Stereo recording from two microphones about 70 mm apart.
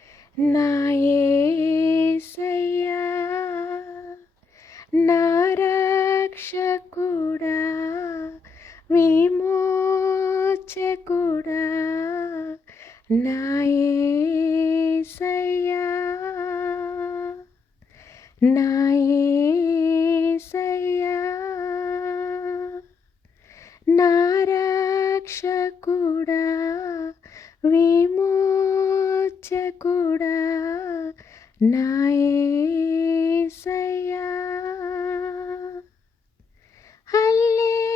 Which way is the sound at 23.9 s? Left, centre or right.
Left.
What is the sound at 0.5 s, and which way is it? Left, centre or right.
Female singing, left.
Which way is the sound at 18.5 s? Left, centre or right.
Left.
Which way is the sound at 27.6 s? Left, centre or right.
Left.